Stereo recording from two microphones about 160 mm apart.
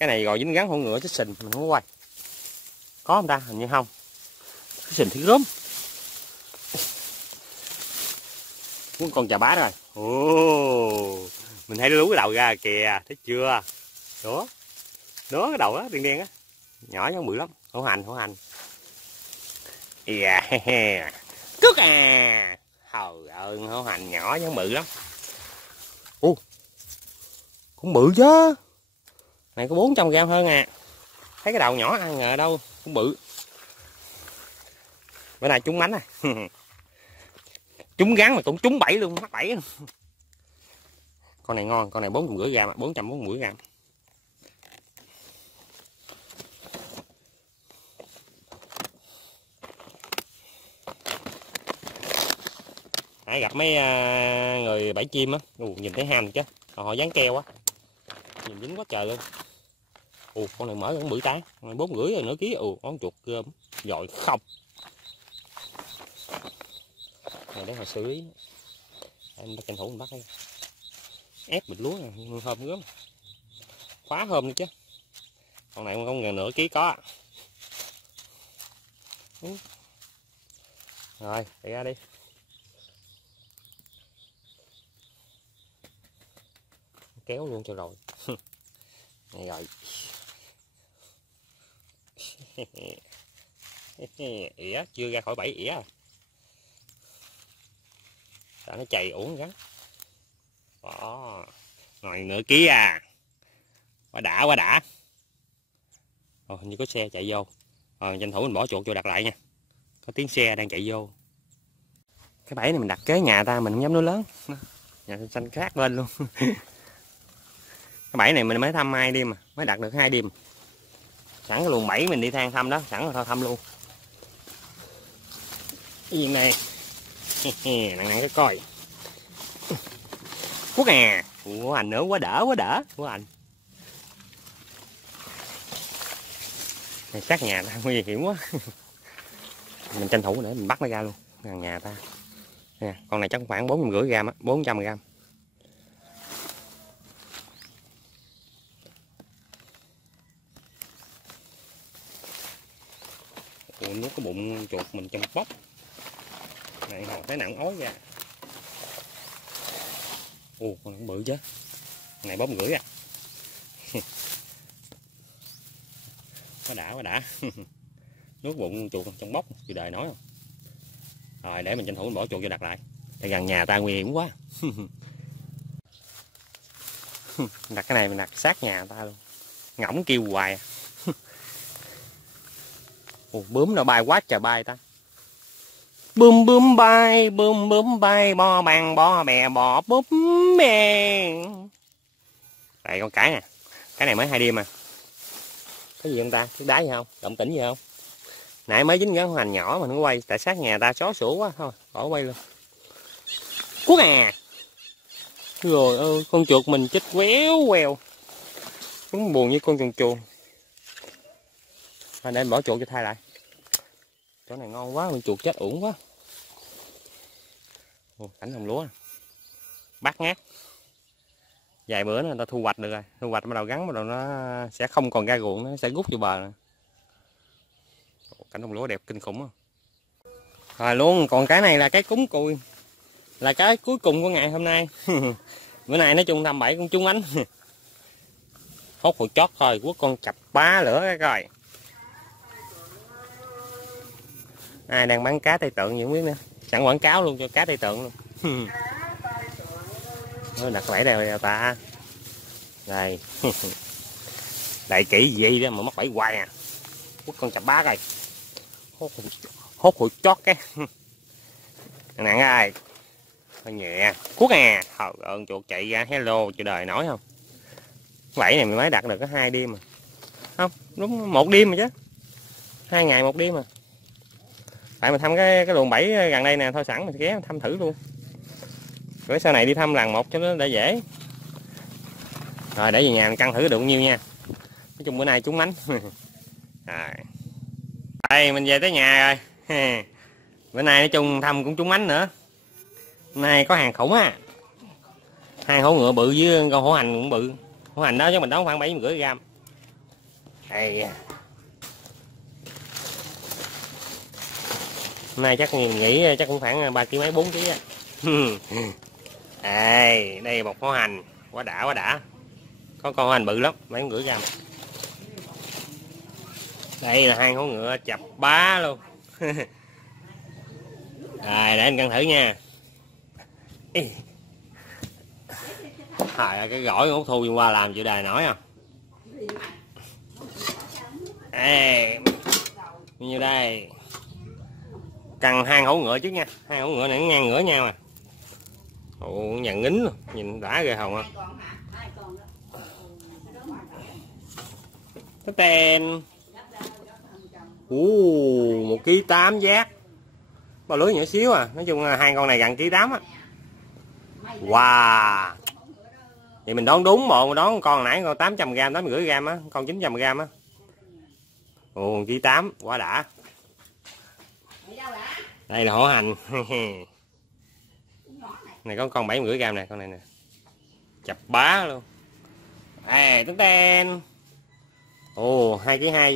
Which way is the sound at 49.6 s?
5° left (ahead or behind).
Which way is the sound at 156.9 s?
55° left (ahead or behind).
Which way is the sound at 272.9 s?
25° left (ahead or behind).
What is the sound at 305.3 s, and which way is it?
Speech, 25° left (ahead or behind).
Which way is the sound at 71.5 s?
35° left (ahead or behind).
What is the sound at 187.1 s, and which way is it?
Music, 35° left (ahead or behind).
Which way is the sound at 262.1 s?
20° left (ahead or behind).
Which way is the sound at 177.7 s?
20° left (ahead or behind).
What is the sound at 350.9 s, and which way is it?
Speech, 20° left (ahead or behind).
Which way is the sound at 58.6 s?
35° left (ahead or behind).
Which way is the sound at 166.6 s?
50° left (ahead or behind).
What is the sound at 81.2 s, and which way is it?
Speech, 30° left (ahead or behind).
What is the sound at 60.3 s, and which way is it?
Speech, 30° left (ahead or behind).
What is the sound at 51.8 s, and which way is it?
Crumpling, 15° left (ahead or behind).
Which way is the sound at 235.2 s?
30° left (ahead or behind).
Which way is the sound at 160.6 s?
45° left (ahead or behind).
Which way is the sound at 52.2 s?
30° left (ahead or behind).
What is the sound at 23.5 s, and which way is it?
Speech, 20° left (ahead or behind).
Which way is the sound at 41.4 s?
35° left (ahead or behind).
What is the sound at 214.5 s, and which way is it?
Speech, 20° left (ahead or behind).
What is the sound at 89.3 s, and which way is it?
Speech, 30° left (ahead or behind).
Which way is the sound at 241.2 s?
Centre (ahead or behind).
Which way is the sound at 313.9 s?
20° left (ahead or behind).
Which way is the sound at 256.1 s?
5° left (ahead or behind).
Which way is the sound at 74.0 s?
35° left (ahead or behind).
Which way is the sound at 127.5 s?
40° left (ahead or behind).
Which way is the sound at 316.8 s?
30° left (ahead or behind).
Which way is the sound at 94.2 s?
40° left (ahead or behind).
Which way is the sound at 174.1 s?
40° left (ahead or behind).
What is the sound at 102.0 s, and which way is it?
Speech, 45° left (ahead or behind).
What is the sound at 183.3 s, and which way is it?
Speech, 30° left (ahead or behind).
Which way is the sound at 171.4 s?
45° left (ahead or behind).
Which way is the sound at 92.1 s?
35° left (ahead or behind).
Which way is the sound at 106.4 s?
45° left (ahead or behind).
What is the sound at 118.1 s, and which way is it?
Speech, 5° left (ahead or behind).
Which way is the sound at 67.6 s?
30° left (ahead or behind).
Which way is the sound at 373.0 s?
30° left (ahead or behind).